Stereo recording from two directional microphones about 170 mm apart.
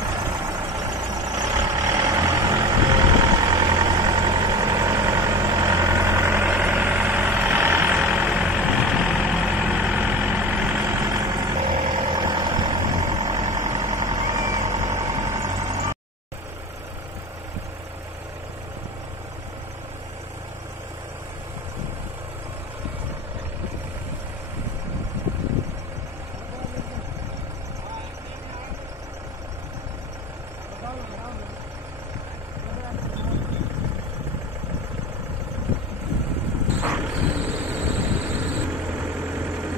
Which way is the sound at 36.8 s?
10° right (ahead or behind).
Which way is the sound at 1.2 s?
20° right (ahead or behind).